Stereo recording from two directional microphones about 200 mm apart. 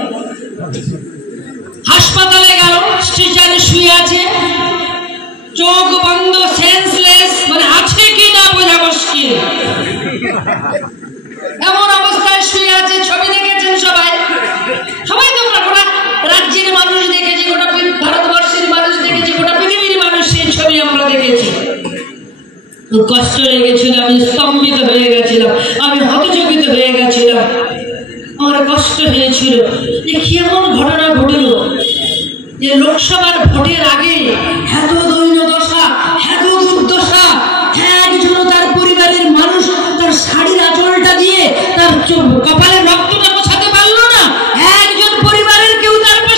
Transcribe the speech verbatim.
হাসপাতালে গেল, স্ট্রেচারে শুয়ে আছে, চোখ বন্ধ, সেন্সলেস, মানে আছে কি না বোঝা মুশকিল, এমন অবস্থায় শুয়ে আছে। ছবি দেখেছেন সবাই, সবাই তো গোটা রাজ্যের মানুষ দেখেছি, গোটা ভারতবর্ষের মানুষ দেখেছি, গোটা পৃথিবীর মানুষ সেই ছবি আমরা দেখেছি। কষ্ট লেগেছিল, আমি স্তম্ভিত হয়ে গেছিলাম, আমি হতচকিত হয়ে গেছিলাম, আমার কষ্ট হয়েছিল যে কি এমন ঘটনা ঘটল যে লোকসভার ভোটের আগে এত দৈন্য দশা, এত দুর্দশা, একজন তার পরিবারের মানুষ তার শাড়ির আঁচলটা দিয়ে তার কপালে রক্তটা মোছাতে পারলো না, একজন পরিবারের কেউ তার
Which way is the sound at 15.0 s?
25° right (ahead or behind).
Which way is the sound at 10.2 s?
50° left (ahead or behind).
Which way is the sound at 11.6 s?
25° right (ahead or behind).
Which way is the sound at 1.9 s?
25° right (ahead or behind).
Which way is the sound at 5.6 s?
25° right (ahead or behind).